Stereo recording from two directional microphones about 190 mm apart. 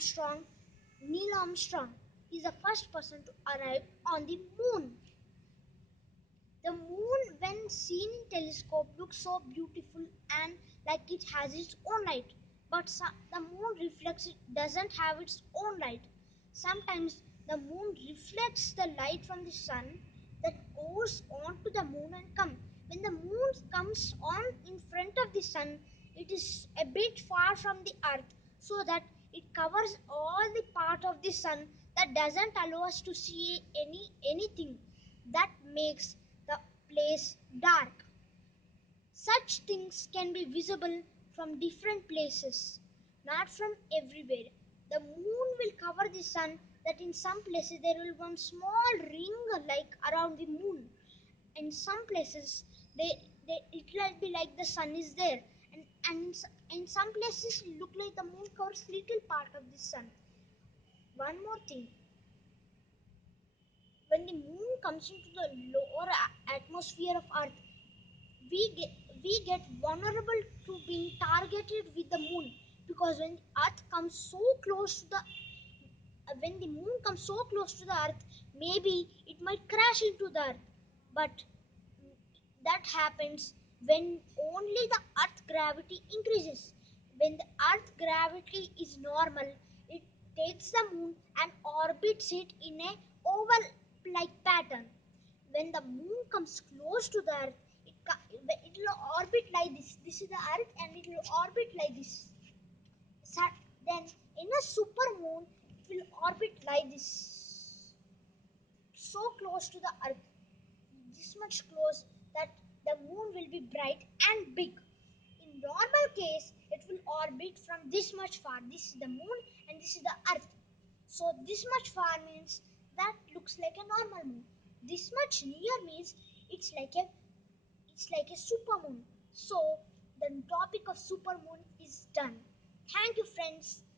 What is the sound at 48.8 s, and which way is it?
A child's voice, 40° left (ahead or behind).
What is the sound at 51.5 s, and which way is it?
A woman's voice, 40° left (ahead or behind).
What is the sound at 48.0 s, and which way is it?
Speech, 10° left (ahead or behind).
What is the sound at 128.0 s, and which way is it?
A woman's voice, 35° left (ahead or behind).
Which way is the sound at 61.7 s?
35° left (ahead or behind).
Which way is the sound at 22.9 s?
15° left (ahead or behind).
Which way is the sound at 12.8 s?
35° left (ahead or behind).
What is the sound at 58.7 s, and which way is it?
A child's voice, 40° left (ahead or behind).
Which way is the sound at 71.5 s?
35° left (ahead or behind).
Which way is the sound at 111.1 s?
35° left (ahead or behind).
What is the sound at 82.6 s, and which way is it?
A child's voice, 30° left (ahead or behind).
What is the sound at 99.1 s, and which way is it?
A child's voice, 40° left (ahead or behind).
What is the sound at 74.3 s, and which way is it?
Speech, 10° left (ahead or behind).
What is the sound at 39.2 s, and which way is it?
Speech, 35° left (ahead or behind).